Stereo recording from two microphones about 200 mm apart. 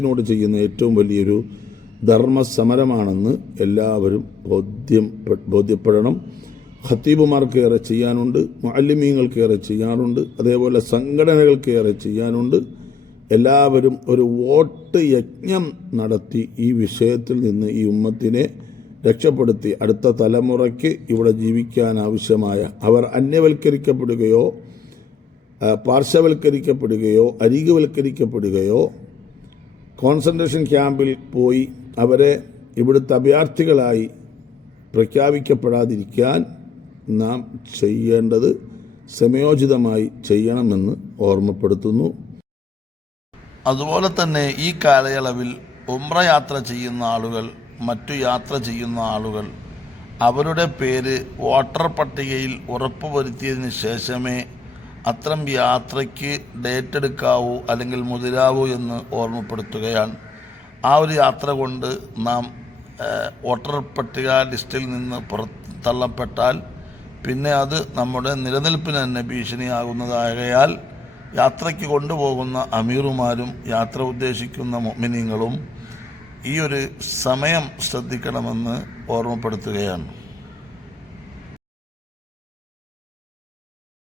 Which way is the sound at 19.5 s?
45° right (ahead or behind).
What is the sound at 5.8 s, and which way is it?
Speech, 45° right (ahead or behind).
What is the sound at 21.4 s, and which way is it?
A man's voice, 50° right (ahead or behind).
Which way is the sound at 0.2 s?
45° right (ahead or behind).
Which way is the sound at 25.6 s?
45° right (ahead or behind).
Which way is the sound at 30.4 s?
45° right (ahead or behind).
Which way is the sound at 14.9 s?
45° right (ahead or behind).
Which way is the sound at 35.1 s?
45° right (ahead or behind).